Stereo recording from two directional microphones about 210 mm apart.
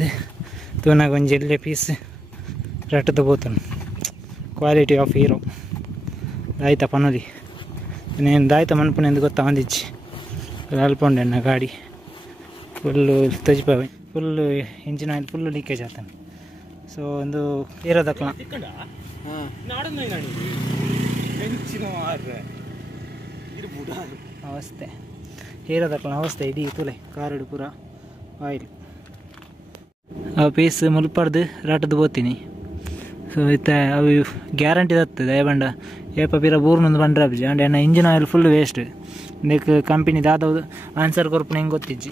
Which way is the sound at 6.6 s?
Centre (ahead or behind).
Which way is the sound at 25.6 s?
5° right (ahead or behind).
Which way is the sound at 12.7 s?
Centre (ahead or behind).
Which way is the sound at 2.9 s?
Centre (ahead or behind).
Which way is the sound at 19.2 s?
40° left (ahead or behind).